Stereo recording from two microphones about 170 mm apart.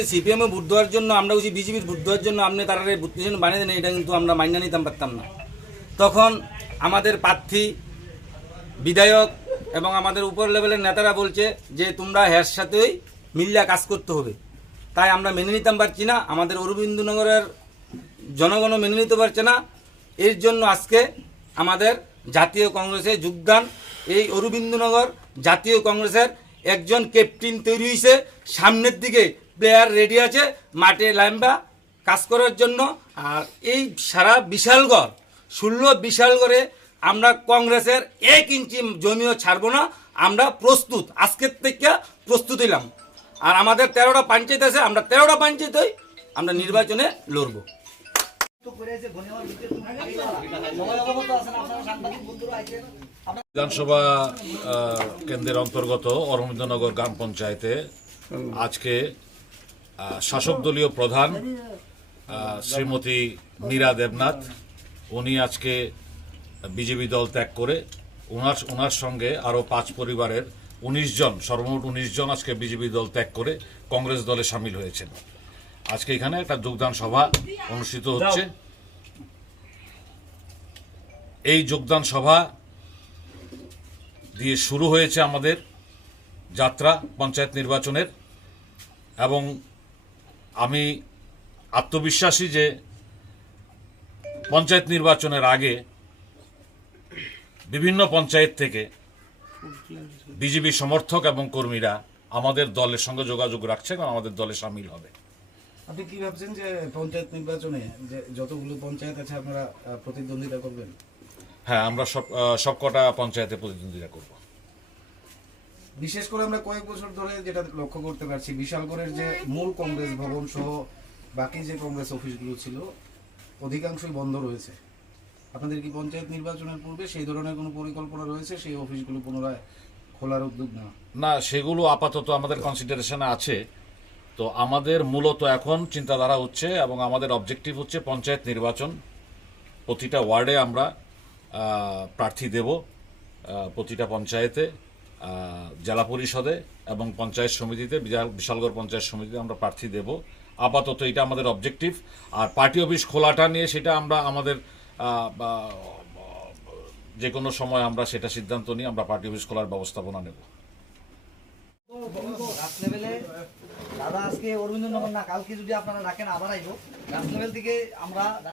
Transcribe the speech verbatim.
CPM vote দেওয়ার জন্য আমরা বুঝি বিজেপির ভোট দেওয়ার জন্য আপনি তারা ভোট পেছনে বানিয়ে দেন, এটা কিন্তু আমরা মান্য নিতাম পারতাম না। তখন আমাদের প্রার্থী বিধায়ক এবং আমাদের উপর লেভেলের নেতারা বলছে যে তোমরা হ্যার সাথেই মিল্লা কাজ করতে হবে, তাই আমরা মেনে নিতাম পারছি না, আমাদের অরবিন্দনগরের জনগণও মেনে নিতে পারছে না। এর জন্য আজকে আমাদের জাতীয় কংগ্রেসে যোগদান। এই অরবিন্দনগর জাতীয় কংগ্রেসের একজন ক্যাপ্টেন তৈরি হয়েছে, সামনের দিকে প্লেয়ার রেডি আছে মাঠে লাইম্বা কাজ করার জন্য। আর এই সারা বিশালগড় ষোলো বিশালগড়ে আমরা কংগ্রেসের এক ইঞ্চি জমিও ছাড়বো না, আমরা প্রস্তুত, আজকের থেকে প্রস্তুত হইলাম। আর আমাদের তেরোটা পঞ্চায়েত আছে, আমরা তেরোটা পঞ্চায়েতই আমরা নির্বাচনে লড়ব। বিধানসভা কেন্দ্রের অন্তর্গত অরবিন্দনগর গ্রাম পঞ্চায়েতে আজকে শাসক দলীয় প্রধান শ্রীমতী মীরা দেবনাথ, উনি আজকে বিজেপি দল ত্যাগ করে ওনার ওনার সঙ্গে আরও পাঁচ পরিবারের উনিশ জন সর্বমোট উনিশ জন আজকে বিজেপি দল ত্যাগ করে কংগ্রেস দলে সামিল হয়েছেন। আজকে এখানে একটা যোগদান সভা অনুষ্ঠিত হচ্ছে। এই যোগদান সভা দিয়ে শুরু হয়েছে আমাদের যাত্রা পঞ্চায়েত নির্বাচনের, এবং আমি আত্মবিশ্বাসী যে পঞ্চায়েত নির্বাচনের আগে বিভিন্ন পঞ্চায়েত থেকে বিজেপি সমর্থক এবং কর্মীরা আমাদের দলের সঙ্গে যোগাযোগ রাখছে এবং আমাদের দলে সামিল হবে। আপনি কি ভাবছেন যে পঞ্চায়েত নির্বাচনে যে যতগুলো পঞ্চায়েত আছে আপনারা প্রতিদ্বন্দ্বিতা করবেন? হ্যাঁ, আমরা সব সবকটা পঞ্চায়েতে প্রতিদ্বন্দ্বিতা করব। বিশেষ করে আমরা কয়েক বছর ধরে যেটা লক্ষ্য করতে পারছি, বিশালগড়ের যে মূল কংগ্রেস ভবন সহ বাকি যে কংগ্রেস অফিসগুলো ছিল অধিকাংশই বন্ধ রয়েছে। আপনাদের কি পঞ্চায়েত নির্বাচনের পূর্বে সেই ধরনের কোনো পরিকল্পনা রয়েছে সেই অফিসগুলো পুনরায় খোলার উদ্যোগ নেওয়া? না, সেগুলো আপাতত আমাদের কনসিডারেশনে আছে। তো আমাদের মূলত এখন চিন্তাধারা হচ্ছে এবং আমাদের অবজেক্টিভ হচ্ছে পঞ্চায়েত নির্বাচন, প্রতিটা ওয়ার্ডে আমরা প্রার্থী দেব, প্রতিটা পঞ্চায়েতে, জেলা পরিষদে এবং পঞ্চায়েত সমিতিতে, বিশালগড় পঞ্চায়েত সমিতিতে আমরা প্রার্থী দেব। আপাতত এটা আমাদের অবজেক্টিভ। আর পার্টি অফিস খোলাটা নিয়ে সেটা আমরা আমাদের যে কোনো সময় আমরা সেটা সিদ্ধান্ত নিয়ে আমরা পার্টি অফিস খোলার ব্যবস্থাপনা নেব। দাদা আজকে অরবিন্দনগর না, কালকে যদি আপনারা রাখেন আবার আইব গাছ লেভেল থেকে আমরা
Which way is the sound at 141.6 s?
30° left (ahead or behind).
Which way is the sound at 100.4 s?
5° right (ahead or behind).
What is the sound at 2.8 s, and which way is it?
A man's voice, 15° right (ahead or behind).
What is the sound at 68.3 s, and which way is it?
Speech, 5° right (ahead or behind).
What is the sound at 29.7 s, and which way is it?
A man's voice, 10° right (ahead or behind).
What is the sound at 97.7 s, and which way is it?
A man's voice, centre (ahead or behind).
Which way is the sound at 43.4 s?
10° right (ahead or behind).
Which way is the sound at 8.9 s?
10° right (ahead or behind).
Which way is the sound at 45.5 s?
20° left (ahead or behind).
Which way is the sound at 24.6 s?
20° left (ahead or behind).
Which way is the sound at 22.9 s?
20° left (ahead or behind).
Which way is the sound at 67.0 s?
5° right (ahead or behind).